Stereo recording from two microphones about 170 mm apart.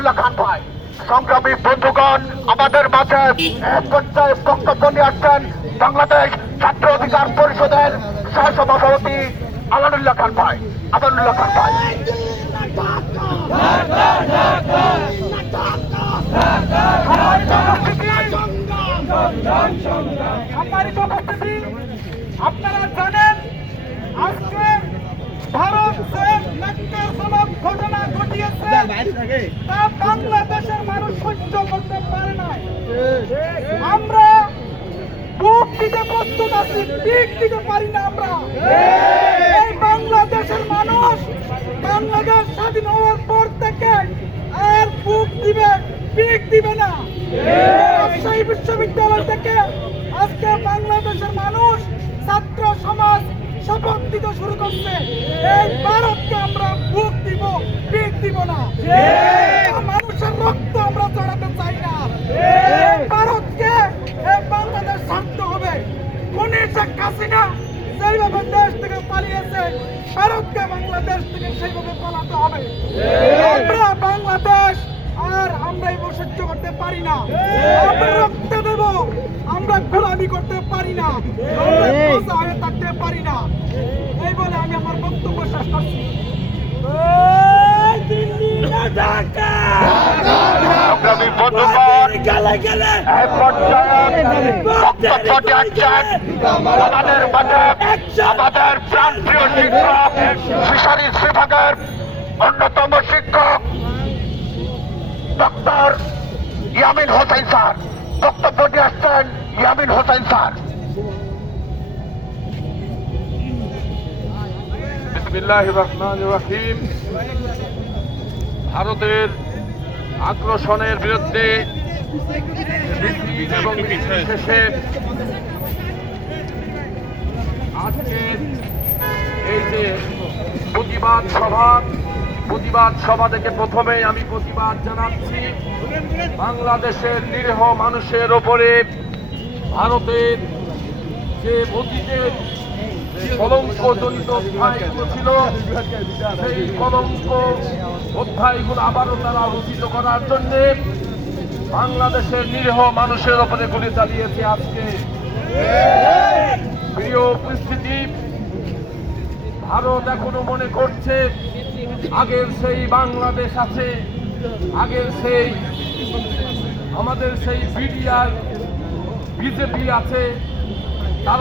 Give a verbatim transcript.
খান ভাই। সংগ্রামী বন্ধুগণ, আমাদের মাঝে এক পর্যায়ে বক্তব্য নিয়ে আসছেন বাংলাদেশ ছাত্র অধিকার পরিষদের সহ সভাপতি আমানুল্লাহ খান ভাই। আমানুল্লাহ খান ভাই। আপনারা জানেন আজকে ভারত যে ন্যাক্কারজনক ঘটনা ঘটিয়েছে তা বাংলাদেশের মানুষ সহ্য করতে পারে না। আমরা বুক দিতে প্রস্তুত আছি, পিঠ দিতে পারি না। আমরা এই বাংলাদেশের মানুষ বাংলাদেশ স্বাধীন হওয়ার পর থেকে আর বুক দিবে, পিঠ দিবে না। রাজশাহী বিশ্ববিদ্যালয় থেকে আজকে বাংলাদেশের মানুষ ছাত্র সমাজ শপথ দিতে শুরু করছে, এই ভারতকে আমরা বুক দিব, পিঠ দিব না। মানুষের রক্ত আমরা চড়াতে চাই না। এই ভারতকে এই বাংলাদেশ ছাড়তে হবে। খুনি শেখ হাসিনা যেভাবে দেশ থেকে পালিয়েছে, ভারতকে বাংলাদেশ থেকে সেইভাবে পালাতে হবে। আমরা বাংলাদেশ আর আমরা এবার সহ্য করতে পারি না। আমরা রক্ত দেব, আমরা গোলামি করতে পারি না, আমরা বসা হয়ে থাকতে পারি না। এই বলে আমি আমার বক্তব্য শেষ করছি। আমাদের প্রান্তীয় শিক্ষক, ফিশারিজ বিভাগের অন্যতম শিক্ষক ডক্টর ইয়ামিন হোসেন স্যার বক্তব্য নিয়ে আসছেন। ইয়ামিন হোসেন স্যার। বিসমিল্লাহির রহমানির রহিম। ভারতের আগ্রাসনের বিরুদ্ধে এবং শেষে আজকের এই যে প্রতিবাদ সভা, প্রতিবাদ সভা থেকে প্রথমে আমি প্রতিবাদ জানাচ্ছি বাংলাদেশের নিরীহ মানুষের ওপরে ভারতের যে অতীতের কলঙ্কজনিত অধ্যায়গুলো ছিল, সেই কলঙ্ক অধ্যায়গুলো আবারও তারা রচিত করার জন্য বাংলাদেশের নিরীহ মানুষের ওপরে গুলি চালিয়েছে। আজকে প্রিয় উপস্থিতি, ভারত এখনো মনে করছে আগের সেই বাংলাদেশ আছে, আগের সেই আমাদের সেই বিডিআর বিজেপি আছে।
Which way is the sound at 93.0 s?
30° left (ahead or behind).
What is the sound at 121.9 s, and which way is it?
Speech, 50° left (ahead or behind).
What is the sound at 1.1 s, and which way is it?
Speech, centre (ahead or behind).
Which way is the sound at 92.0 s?
20° left (ahead or behind).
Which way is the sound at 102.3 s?
20° left (ahead or behind).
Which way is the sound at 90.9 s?
35° left (ahead or behind).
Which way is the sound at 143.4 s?
20° left (ahead or behind).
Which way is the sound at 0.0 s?
Centre (ahead or behind).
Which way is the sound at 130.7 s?
15° left (ahead or behind).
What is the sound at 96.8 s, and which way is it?
Speech, 35° left (ahead or behind).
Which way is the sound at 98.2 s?
30° left (ahead or behind).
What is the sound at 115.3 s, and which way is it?
Speech, 15° left (ahead or behind).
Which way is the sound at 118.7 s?
5° left (ahead or behind).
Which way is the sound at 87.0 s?
20° left (ahead or behind).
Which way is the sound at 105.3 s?
25° left (ahead or behind).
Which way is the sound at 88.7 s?
20° left (ahead or behind).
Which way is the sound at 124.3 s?
20° left (ahead or behind).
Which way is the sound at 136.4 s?
15° left (ahead or behind).